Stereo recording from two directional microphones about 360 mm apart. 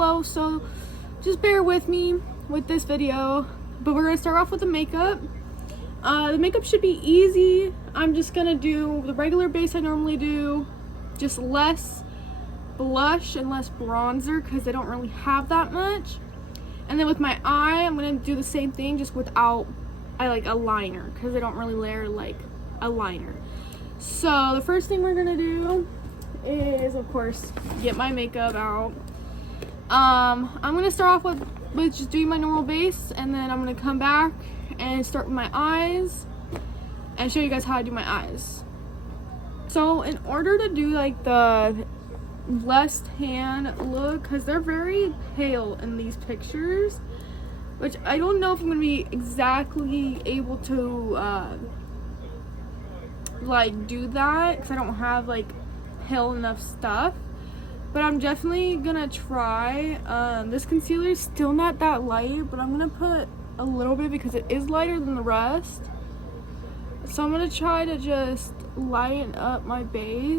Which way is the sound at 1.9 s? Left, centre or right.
Right.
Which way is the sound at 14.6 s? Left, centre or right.
Centre.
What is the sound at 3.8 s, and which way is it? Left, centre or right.
A woman's voice, centre.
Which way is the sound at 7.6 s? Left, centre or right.
Centre.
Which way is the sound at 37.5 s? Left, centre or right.
Centre.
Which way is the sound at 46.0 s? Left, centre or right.
Centre.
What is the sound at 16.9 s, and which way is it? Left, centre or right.
A woman's voice, centre.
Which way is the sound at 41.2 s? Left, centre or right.
Centre.